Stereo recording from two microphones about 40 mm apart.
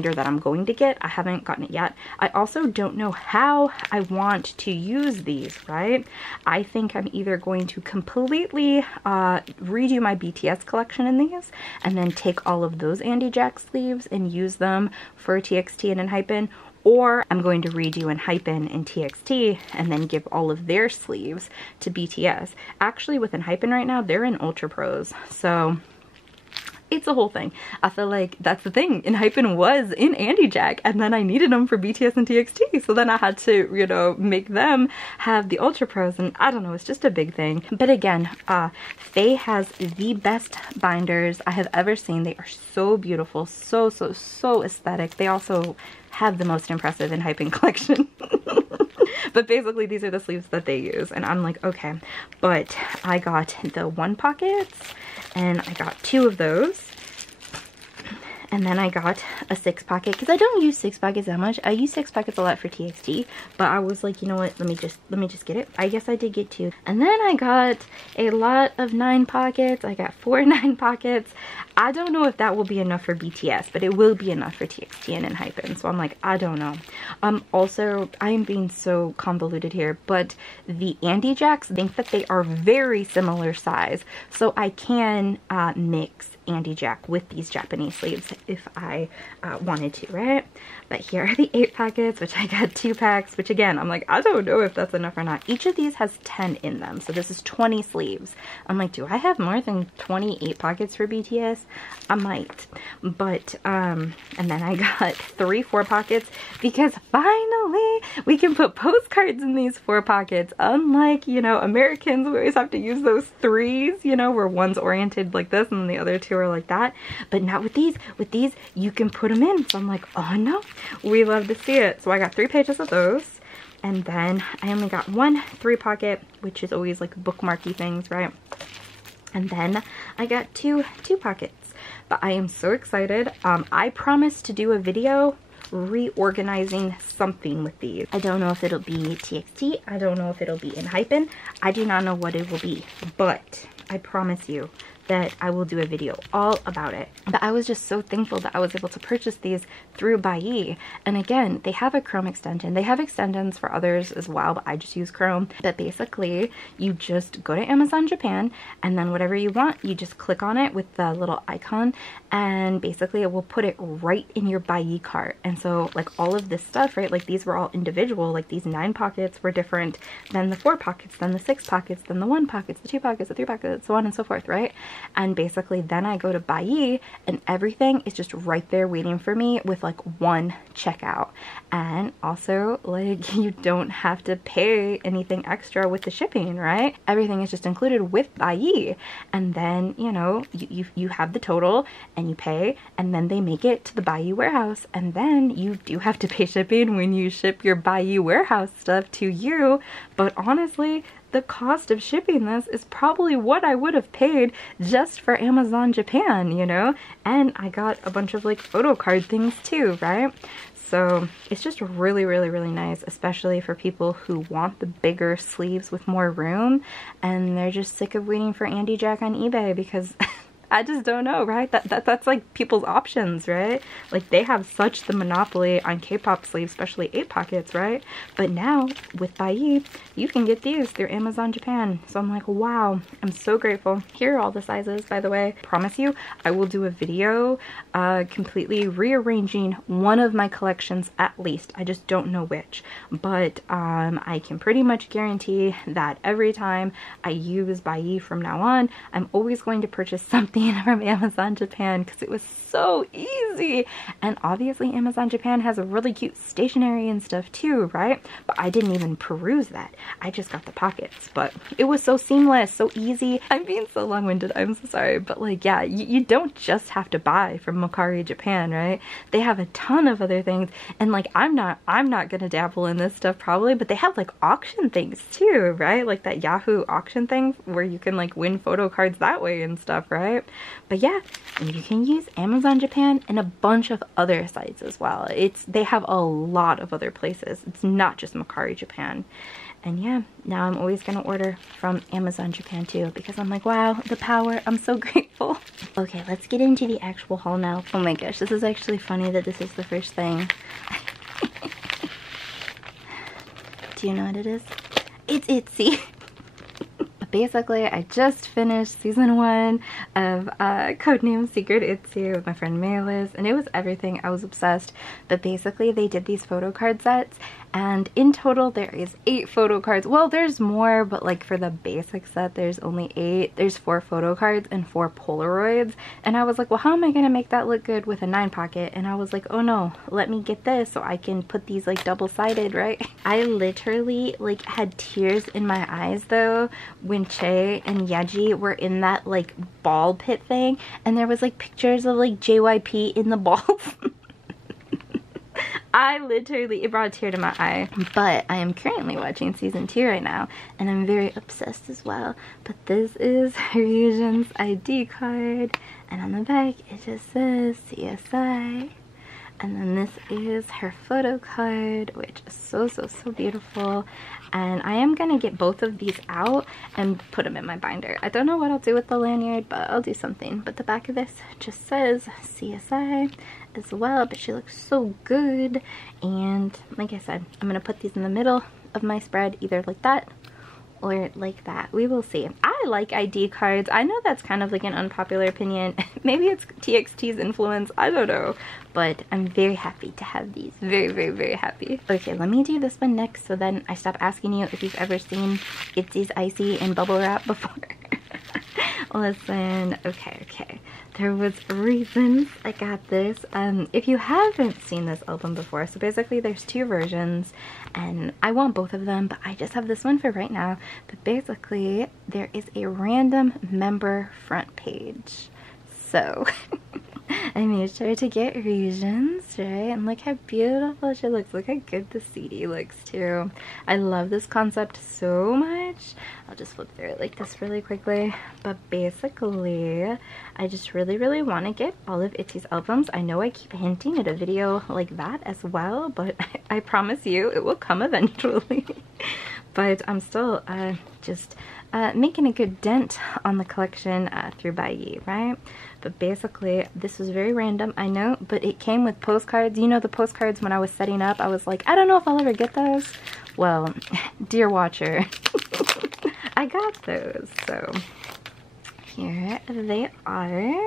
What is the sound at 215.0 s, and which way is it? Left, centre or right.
Speech, left.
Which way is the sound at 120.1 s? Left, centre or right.
Left.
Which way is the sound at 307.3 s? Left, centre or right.
Left.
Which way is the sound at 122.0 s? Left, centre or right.
Left.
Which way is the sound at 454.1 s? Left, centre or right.
Left.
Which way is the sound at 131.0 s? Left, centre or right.
Left.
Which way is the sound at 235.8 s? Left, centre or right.
Centre.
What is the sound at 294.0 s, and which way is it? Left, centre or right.
Speech, centre.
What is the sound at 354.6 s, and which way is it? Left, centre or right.
Speech, left.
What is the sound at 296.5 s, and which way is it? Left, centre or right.
Speech, left.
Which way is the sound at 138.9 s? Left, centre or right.
Centre.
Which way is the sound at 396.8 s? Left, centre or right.
Centre.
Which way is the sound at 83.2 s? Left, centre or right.
Centre.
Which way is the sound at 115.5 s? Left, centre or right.
Left.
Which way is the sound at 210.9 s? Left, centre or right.
Left.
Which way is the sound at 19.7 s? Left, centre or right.
Centre.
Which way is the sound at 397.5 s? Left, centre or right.
Left.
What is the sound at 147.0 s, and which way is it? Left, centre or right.
Speech, left.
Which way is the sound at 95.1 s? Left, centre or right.
Centre.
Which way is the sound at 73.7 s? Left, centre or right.
Centre.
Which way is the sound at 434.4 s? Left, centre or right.
Left.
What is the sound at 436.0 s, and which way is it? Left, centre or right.
A woman's voice, left.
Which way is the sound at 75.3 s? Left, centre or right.
Centre.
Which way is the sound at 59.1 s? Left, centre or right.
Left.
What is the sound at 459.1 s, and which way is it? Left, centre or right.
Speech, left.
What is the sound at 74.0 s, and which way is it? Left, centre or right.
Speech, left.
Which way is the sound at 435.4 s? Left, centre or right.
Left.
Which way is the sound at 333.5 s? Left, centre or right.
Left.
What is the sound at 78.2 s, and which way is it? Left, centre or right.
Speech, centre.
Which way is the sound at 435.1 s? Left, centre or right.
Centre.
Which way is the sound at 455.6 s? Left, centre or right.
Centre.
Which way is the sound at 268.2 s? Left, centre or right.
Left.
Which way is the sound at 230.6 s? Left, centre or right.
Left.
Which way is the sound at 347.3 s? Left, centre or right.
Centre.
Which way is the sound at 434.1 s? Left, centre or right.
Centre.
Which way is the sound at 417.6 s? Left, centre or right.
Left.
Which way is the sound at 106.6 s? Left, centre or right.
Left.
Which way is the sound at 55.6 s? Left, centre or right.
Centre.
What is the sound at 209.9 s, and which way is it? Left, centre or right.
Speech, centre.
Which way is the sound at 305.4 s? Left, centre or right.
Left.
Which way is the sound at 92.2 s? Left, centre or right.
Left.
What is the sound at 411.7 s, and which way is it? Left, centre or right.
Speech, left.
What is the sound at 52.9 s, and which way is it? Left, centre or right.
Speech, centre.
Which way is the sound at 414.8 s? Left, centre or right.
Left.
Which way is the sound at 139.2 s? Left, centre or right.
Left.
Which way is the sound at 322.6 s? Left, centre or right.
Left.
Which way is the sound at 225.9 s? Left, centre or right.
Left.